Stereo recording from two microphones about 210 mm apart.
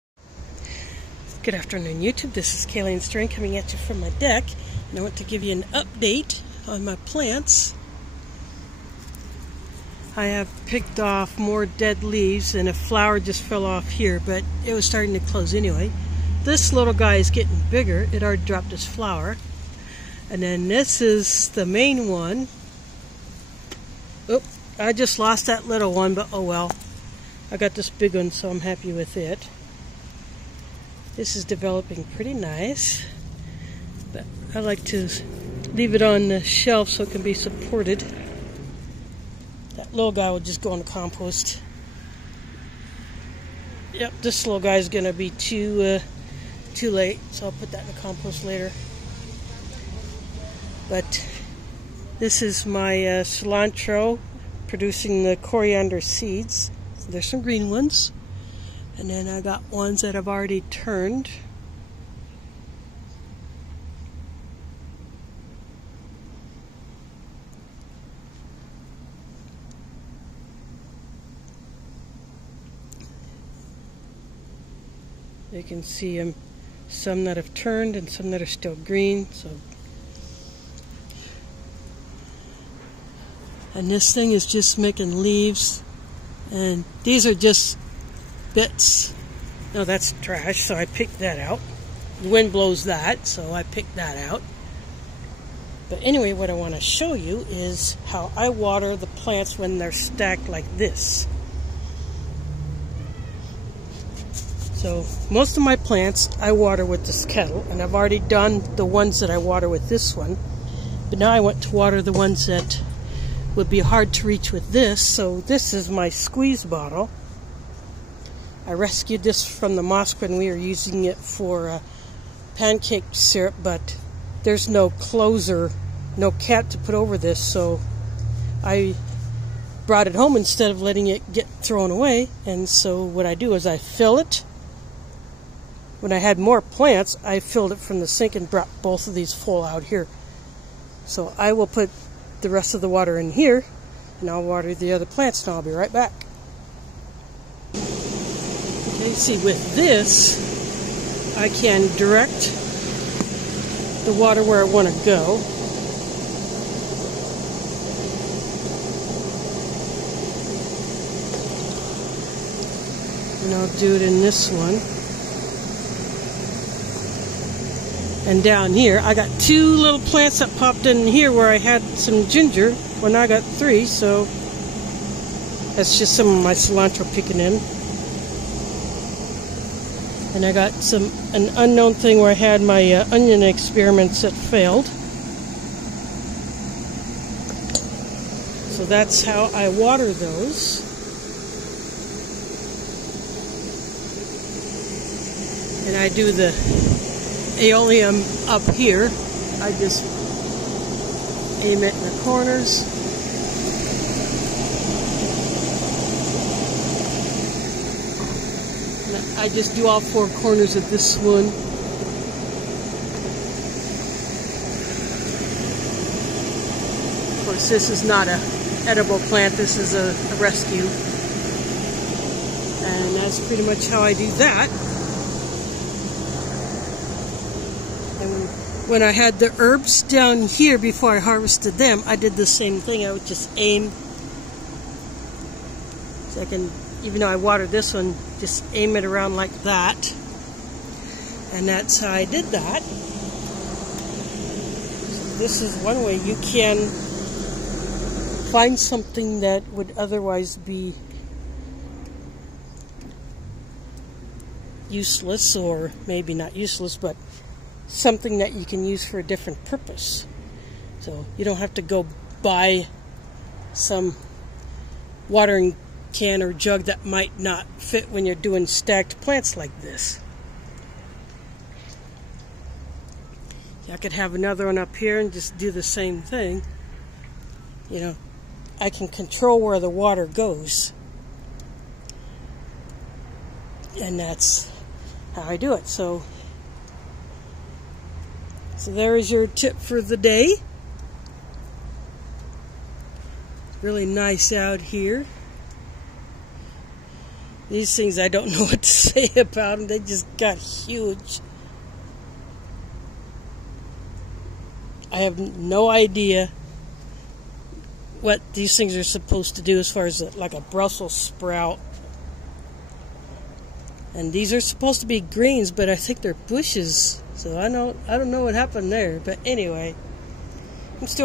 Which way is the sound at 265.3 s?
30° left (ahead or behind).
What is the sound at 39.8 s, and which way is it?
Speech, 30° left (ahead or behind).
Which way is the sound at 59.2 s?
35° left (ahead or behind).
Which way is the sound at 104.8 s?
10° right (ahead or behind).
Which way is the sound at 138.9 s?
60° right (ahead or behind).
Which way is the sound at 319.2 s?
45° left (ahead or behind).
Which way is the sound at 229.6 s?
55° left (ahead or behind).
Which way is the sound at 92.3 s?
20° left (ahead or behind).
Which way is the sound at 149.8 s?
25° right (ahead or behind).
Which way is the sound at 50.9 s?
15° left (ahead or behind).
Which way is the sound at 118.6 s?
10° right (ahead or behind).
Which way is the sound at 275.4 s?
20° left (ahead or behind).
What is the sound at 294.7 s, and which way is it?
Speech, 35° left (ahead or behind).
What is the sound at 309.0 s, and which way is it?
Speech, 80° left.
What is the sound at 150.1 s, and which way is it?
Air conditioning, 25° right (ahead or behind).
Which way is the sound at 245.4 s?
40° left (ahead or behind).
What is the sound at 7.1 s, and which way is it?
Speech, 90° left.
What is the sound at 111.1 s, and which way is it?
Speech, 25° right (ahead or behind).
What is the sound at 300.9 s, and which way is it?
Speech, 25° left (ahead or behind).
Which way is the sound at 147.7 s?
30° right (ahead or behind).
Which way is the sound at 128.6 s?
50° right (ahead or behind).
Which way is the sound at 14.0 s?
15° left (ahead or behind).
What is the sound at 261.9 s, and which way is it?
Speech, 30° left (ahead or behind).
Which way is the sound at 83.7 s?
90° left.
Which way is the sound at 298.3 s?
40° left (ahead or behind).